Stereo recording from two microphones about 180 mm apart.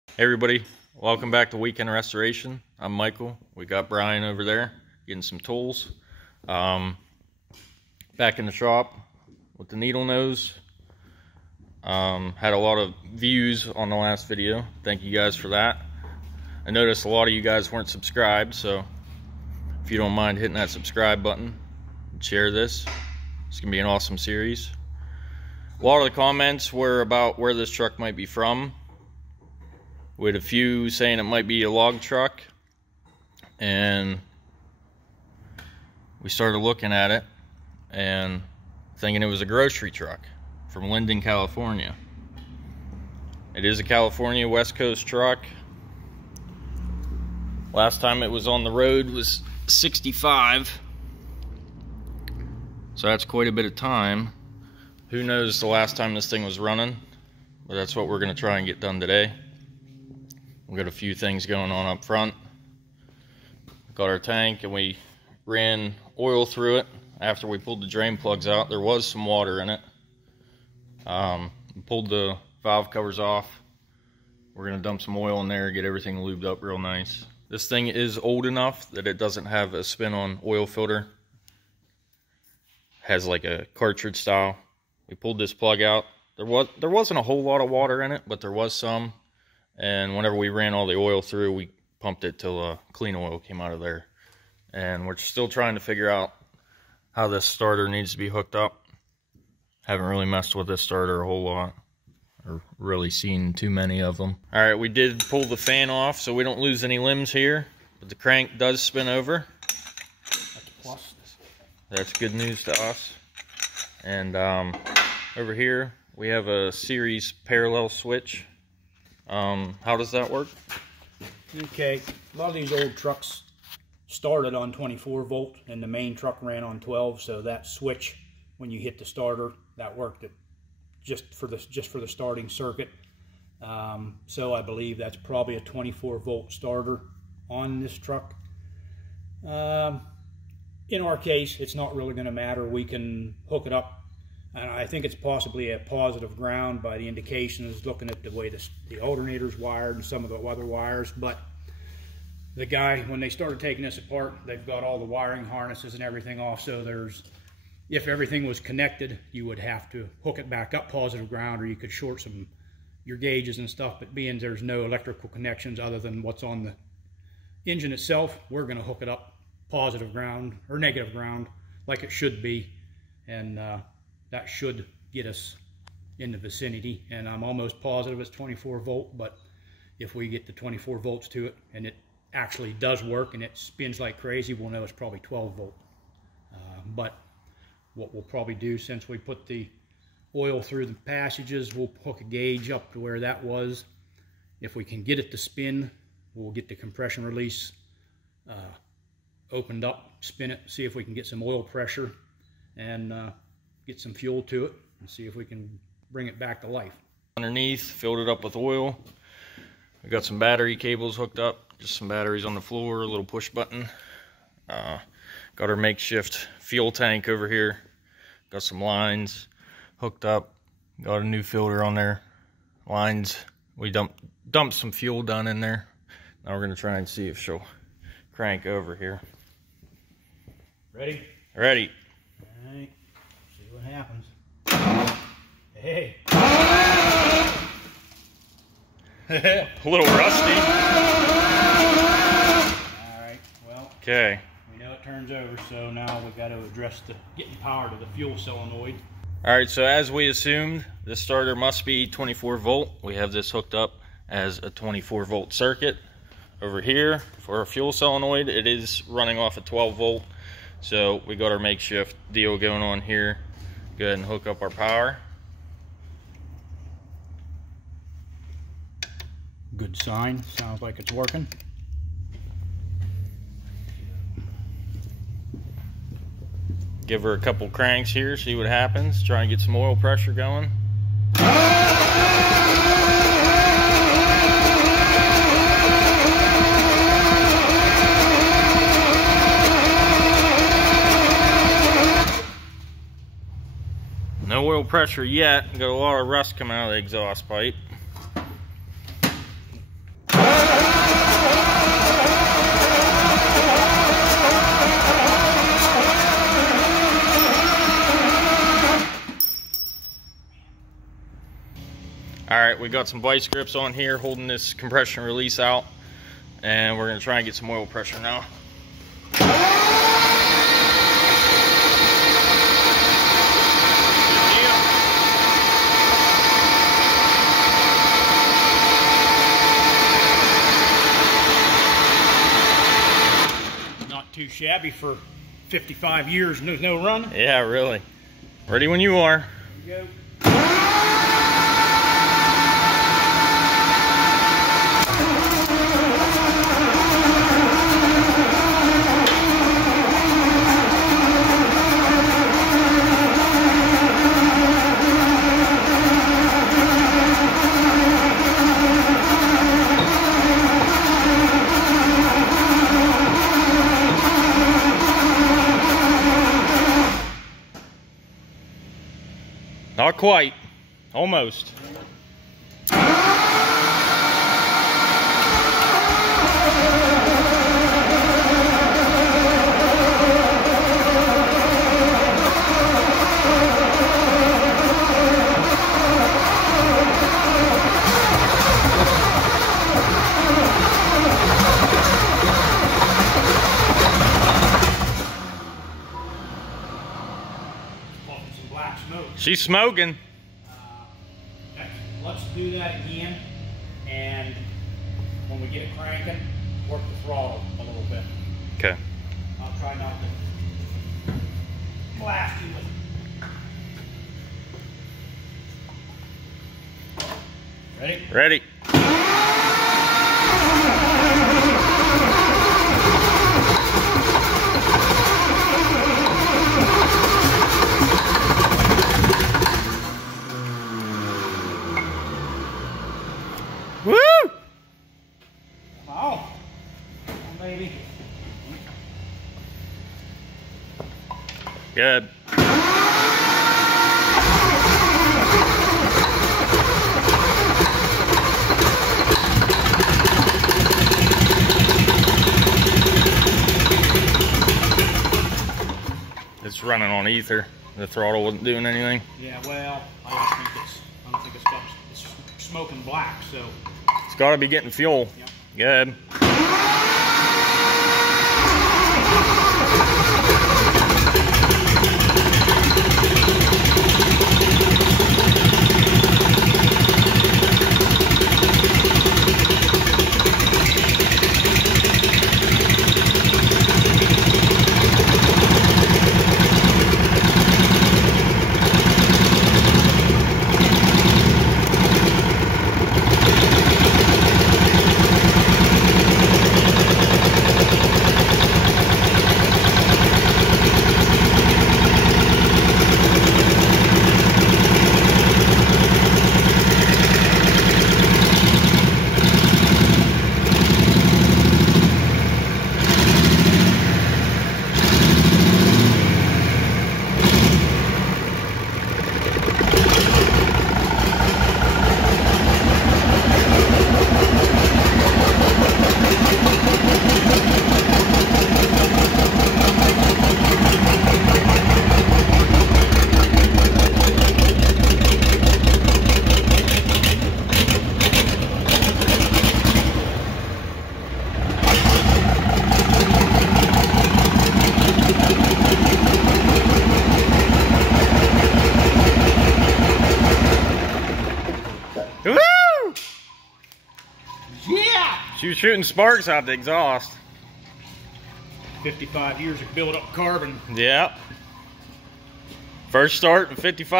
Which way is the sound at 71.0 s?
Centre (ahead or behind).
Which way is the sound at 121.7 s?
45° right (ahead or behind).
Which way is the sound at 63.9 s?
10° left (ahead or behind).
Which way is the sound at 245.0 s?
55° left (ahead or behind).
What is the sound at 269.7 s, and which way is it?
Speech, 35° right (ahead or behind).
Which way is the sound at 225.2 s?
Centre (ahead or behind).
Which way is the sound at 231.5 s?
5° right (ahead or behind).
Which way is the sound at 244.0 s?
5° left (ahead or behind).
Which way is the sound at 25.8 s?
Centre (ahead or behind).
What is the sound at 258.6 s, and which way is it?
Speech, 5° left (ahead or behind).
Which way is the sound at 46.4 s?
10° left (ahead or behind).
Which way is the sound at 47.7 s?
10° left (ahead or behind).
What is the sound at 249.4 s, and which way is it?
Speech, 10° left (ahead or behind).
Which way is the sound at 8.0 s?
5° right (ahead or behind).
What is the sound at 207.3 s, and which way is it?
Speech, 5° left (ahead or behind).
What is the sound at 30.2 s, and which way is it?
Speech, centre (ahead or behind).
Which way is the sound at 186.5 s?
70° right (ahead or behind).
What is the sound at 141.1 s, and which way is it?
Speech, 35° right (ahead or behind).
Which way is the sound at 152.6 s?
55° right (ahead or behind).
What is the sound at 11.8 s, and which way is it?
Speech, 5° left (ahead or behind).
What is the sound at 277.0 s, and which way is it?
Speech, centre (ahead or behind).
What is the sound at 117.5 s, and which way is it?
Speech, 10° left (ahead or behind).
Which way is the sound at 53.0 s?
Centre (ahead or behind).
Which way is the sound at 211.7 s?
Centre (ahead or behind).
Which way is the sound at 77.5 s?
5° right (ahead or behind).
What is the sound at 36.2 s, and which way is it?
Speech, centre (ahead or behind).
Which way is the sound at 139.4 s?
45° right (ahead or behind).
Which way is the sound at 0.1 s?
Centre (ahead or behind).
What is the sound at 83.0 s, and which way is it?
Speech, centre (ahead or behind).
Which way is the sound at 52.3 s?
Centre (ahead or behind).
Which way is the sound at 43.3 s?
5° left (ahead or behind).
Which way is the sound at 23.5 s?
Centre (ahead or behind).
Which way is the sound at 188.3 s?
70° right (ahead or behind).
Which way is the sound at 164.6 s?
65° right (ahead or behind).